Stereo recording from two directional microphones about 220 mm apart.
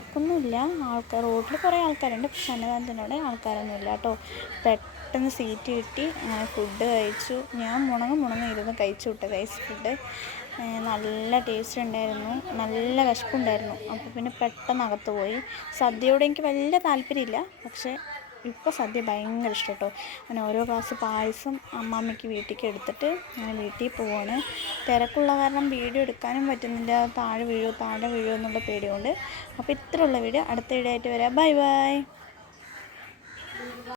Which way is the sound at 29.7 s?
30° left (ahead or behind).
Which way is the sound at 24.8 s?
35° left (ahead or behind).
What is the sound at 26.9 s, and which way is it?
A woman's voice, 30° left (ahead or behind).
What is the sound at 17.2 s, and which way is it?
A woman's voice, 35° left (ahead or behind).